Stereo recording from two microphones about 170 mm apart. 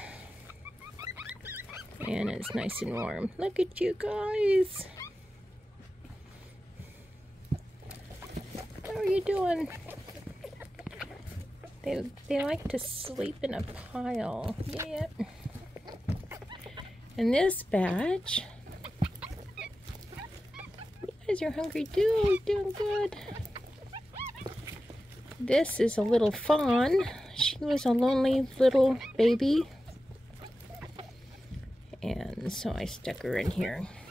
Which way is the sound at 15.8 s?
25° right (ahead or behind).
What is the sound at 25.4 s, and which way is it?
Speech, 5° left (ahead or behind).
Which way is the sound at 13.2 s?
5° right (ahead or behind).